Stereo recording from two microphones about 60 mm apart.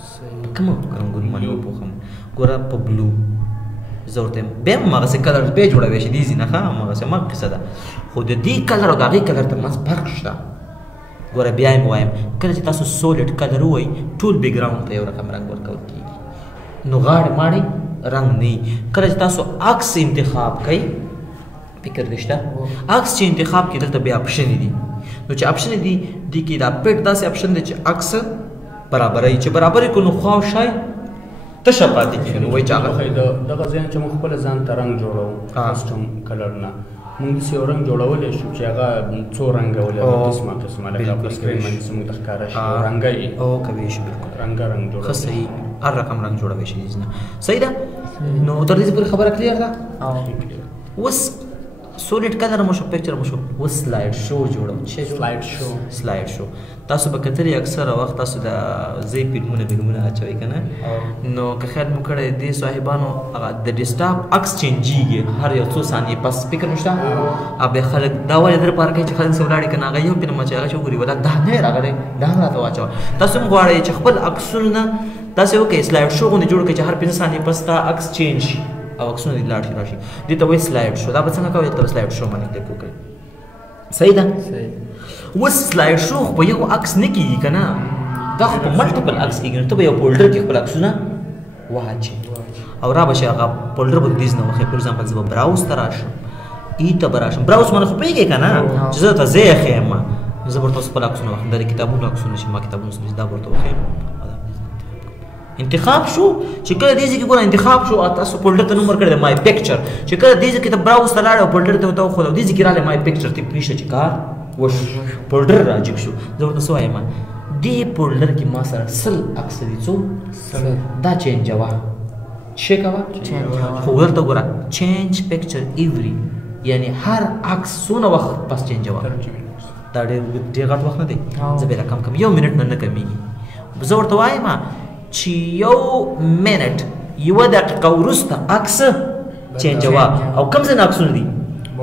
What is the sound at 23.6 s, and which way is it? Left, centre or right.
A man's voice, centre.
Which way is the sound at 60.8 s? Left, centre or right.
Centre.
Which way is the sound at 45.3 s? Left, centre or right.
Centre.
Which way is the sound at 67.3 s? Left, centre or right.
Centre.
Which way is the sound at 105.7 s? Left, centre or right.
Centre.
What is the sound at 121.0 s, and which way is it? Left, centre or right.
A man's voice, centre.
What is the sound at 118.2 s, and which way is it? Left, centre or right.
A man's voice, centre.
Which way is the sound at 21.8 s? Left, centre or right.
Centre.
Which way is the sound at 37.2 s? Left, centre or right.
Left.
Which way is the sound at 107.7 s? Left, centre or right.
Centre.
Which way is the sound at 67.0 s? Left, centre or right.
Left.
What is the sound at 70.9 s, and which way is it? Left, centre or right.
A man's voice, centre.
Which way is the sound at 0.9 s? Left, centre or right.
Left.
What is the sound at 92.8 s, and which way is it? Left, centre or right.
Speech, centre.